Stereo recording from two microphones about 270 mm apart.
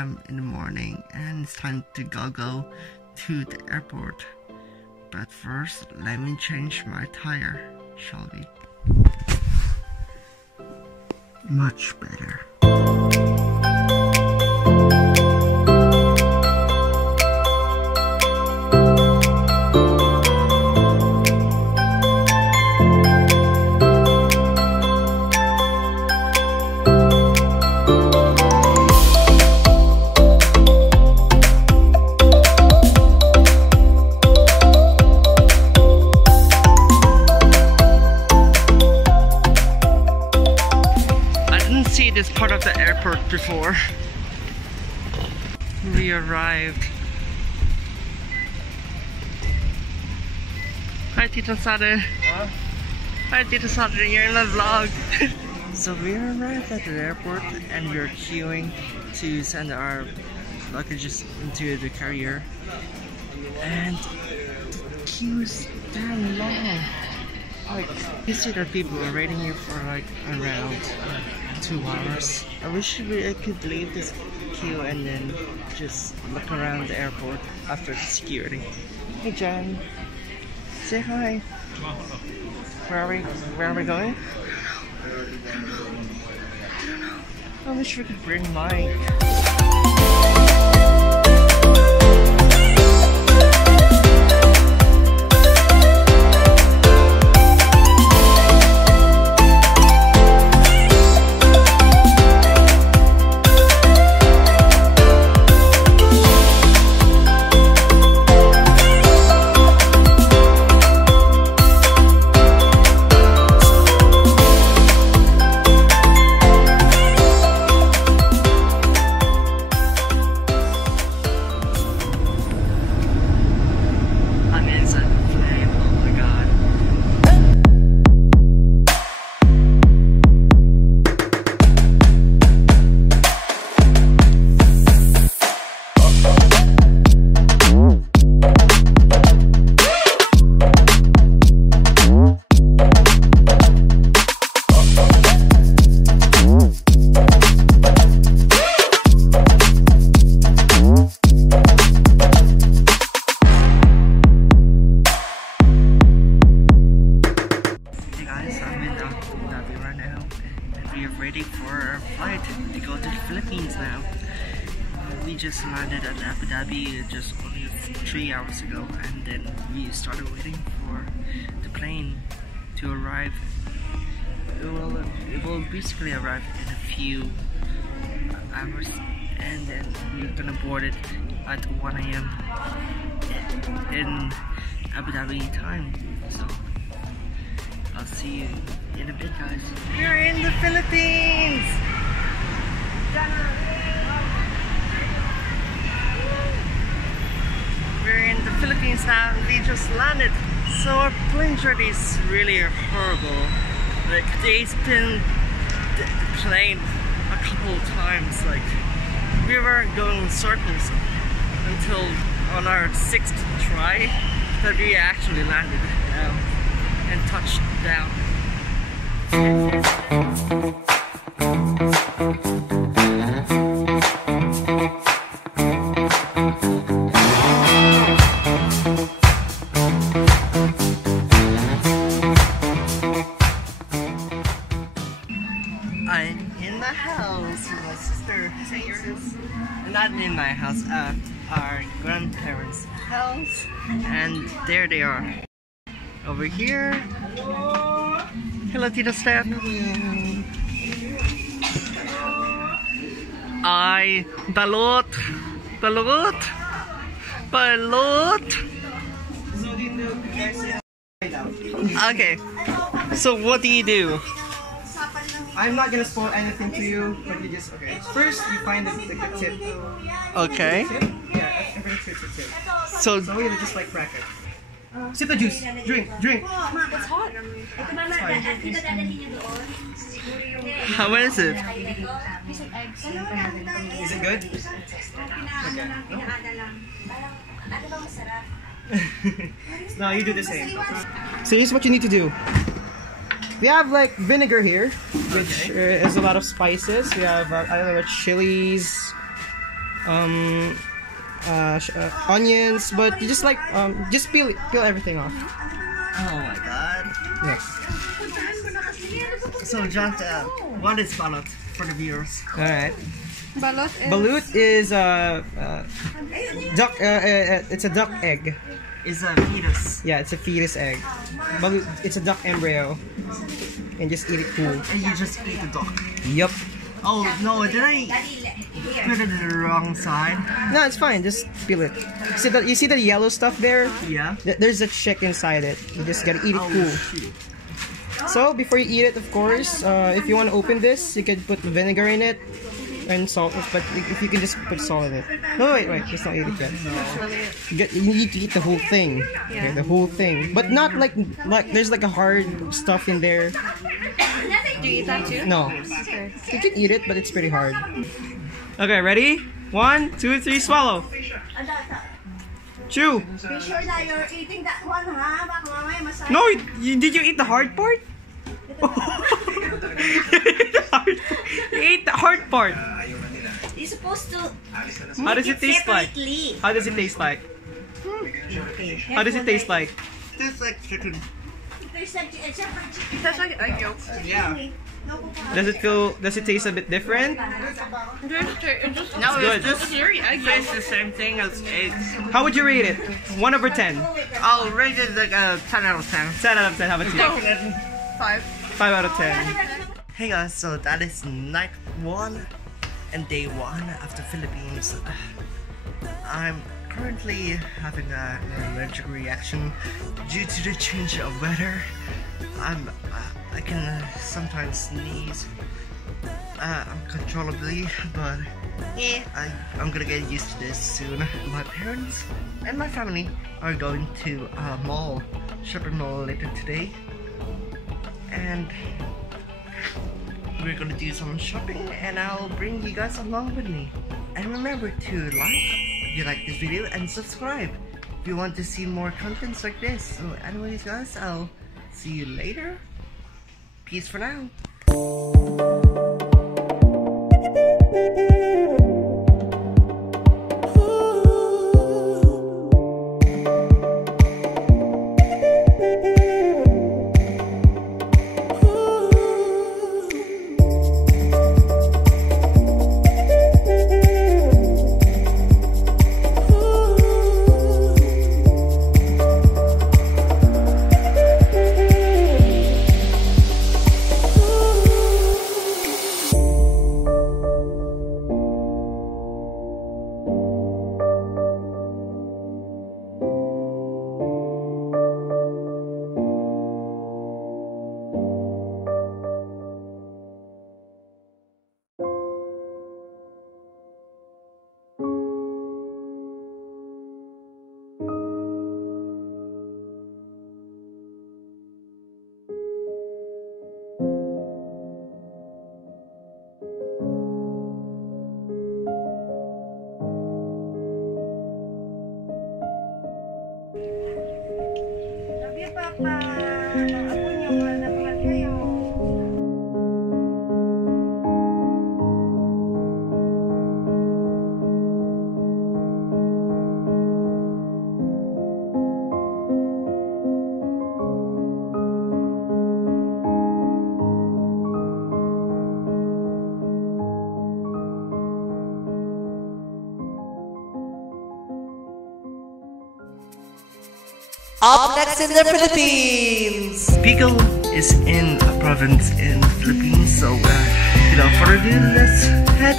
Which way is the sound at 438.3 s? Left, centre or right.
Centre.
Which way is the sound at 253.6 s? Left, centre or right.
Centre.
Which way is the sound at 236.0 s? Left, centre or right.
Centre.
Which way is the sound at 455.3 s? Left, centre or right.
Centre.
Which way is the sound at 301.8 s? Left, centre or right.
Right.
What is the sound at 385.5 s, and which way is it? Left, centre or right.
Speech, centre.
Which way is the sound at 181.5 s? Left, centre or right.
Centre.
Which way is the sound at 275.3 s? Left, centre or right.
Centre.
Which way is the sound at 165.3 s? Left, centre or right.
Centre.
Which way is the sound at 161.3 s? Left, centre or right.
Centre.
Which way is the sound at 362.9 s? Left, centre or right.
Centre.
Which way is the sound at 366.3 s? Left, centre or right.
Centre.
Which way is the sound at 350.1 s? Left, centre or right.
Centre.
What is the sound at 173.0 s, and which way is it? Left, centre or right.
Speech, centre.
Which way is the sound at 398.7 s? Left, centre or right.
Centre.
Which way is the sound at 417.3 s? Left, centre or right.
Centre.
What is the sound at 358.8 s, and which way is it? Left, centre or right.
Speech, centre.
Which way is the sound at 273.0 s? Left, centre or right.
Centre.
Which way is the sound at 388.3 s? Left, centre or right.
Centre.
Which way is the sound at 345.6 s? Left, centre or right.
Centre.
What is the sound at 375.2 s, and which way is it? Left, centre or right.
Speech, centre.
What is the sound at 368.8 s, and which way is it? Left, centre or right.
Chuckle, centre.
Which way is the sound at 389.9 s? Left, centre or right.
Right.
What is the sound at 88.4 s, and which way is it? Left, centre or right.
Music, centre.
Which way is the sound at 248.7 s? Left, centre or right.
Centre.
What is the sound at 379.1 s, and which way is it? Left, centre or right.
Speech, centre.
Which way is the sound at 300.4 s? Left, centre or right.
Right.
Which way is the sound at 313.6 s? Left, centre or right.
Centre.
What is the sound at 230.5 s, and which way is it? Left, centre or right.
Music, centre.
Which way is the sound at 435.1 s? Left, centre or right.
Centre.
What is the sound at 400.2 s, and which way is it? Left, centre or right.
Speech, centre.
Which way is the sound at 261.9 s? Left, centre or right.
Centre.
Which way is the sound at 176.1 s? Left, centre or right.
Centre.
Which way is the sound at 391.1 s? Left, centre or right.
Centre.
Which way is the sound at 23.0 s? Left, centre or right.
Centre.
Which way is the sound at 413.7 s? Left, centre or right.
Centre.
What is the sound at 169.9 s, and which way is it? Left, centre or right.
Speech, centre.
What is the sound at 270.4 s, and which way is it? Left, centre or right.
Speech, centre.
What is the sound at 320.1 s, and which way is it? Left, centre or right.
Speech, centre.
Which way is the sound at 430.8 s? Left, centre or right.
Centre.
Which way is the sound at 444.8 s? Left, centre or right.
Centre.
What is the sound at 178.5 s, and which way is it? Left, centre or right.
Speech, centre.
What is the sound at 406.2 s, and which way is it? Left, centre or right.
Speech, centre.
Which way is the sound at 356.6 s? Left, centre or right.
Centre.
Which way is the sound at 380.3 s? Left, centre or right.
Left.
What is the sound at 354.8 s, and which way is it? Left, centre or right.
Speech, centre.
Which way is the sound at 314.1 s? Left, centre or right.
Centre.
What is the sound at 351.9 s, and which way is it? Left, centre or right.
Speech, left.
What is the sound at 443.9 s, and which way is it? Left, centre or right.
Speech, centre.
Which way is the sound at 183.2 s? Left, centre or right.
Centre.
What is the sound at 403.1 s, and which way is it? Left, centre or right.
Speech, centre.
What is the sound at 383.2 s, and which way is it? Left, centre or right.
Speech, centre.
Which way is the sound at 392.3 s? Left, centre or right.
Centre.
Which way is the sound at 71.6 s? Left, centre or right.
Centre.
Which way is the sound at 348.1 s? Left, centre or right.
Centre.